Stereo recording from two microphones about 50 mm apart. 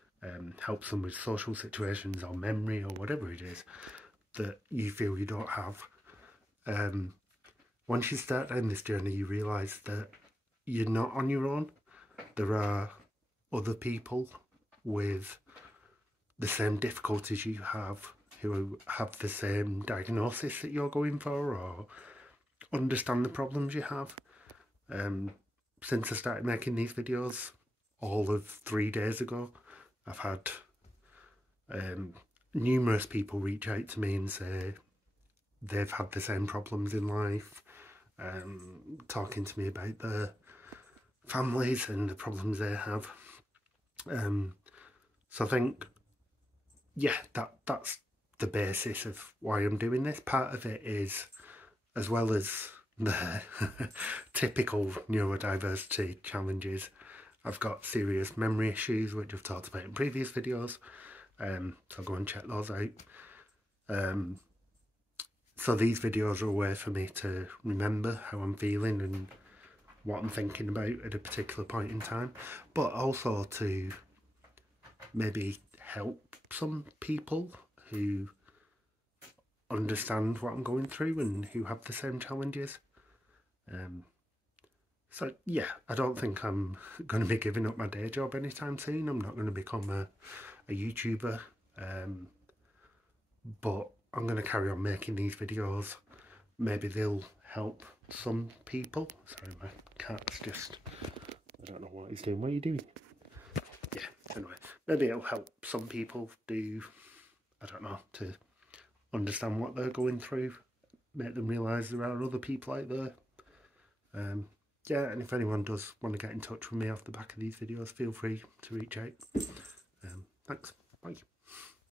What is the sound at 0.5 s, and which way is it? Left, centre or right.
Speech, right.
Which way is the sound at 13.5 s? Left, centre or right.
Right.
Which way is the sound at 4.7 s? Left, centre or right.
Right.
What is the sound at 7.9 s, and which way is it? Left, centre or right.
Speech, right.